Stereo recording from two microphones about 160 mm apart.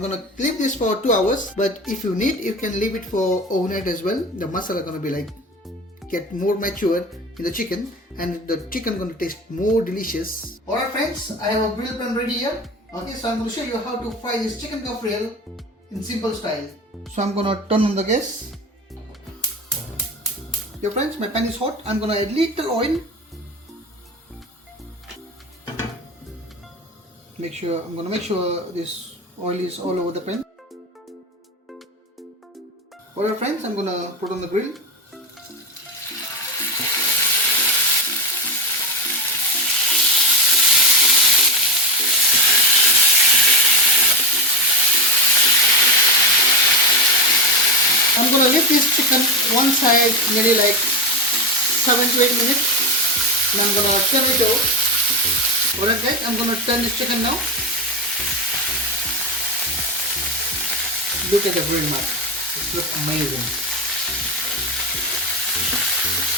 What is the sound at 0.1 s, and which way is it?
Speech, 50° left (ahead or behind).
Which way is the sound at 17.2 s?
35° right (ahead or behind).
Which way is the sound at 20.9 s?
40° right (ahead or behind).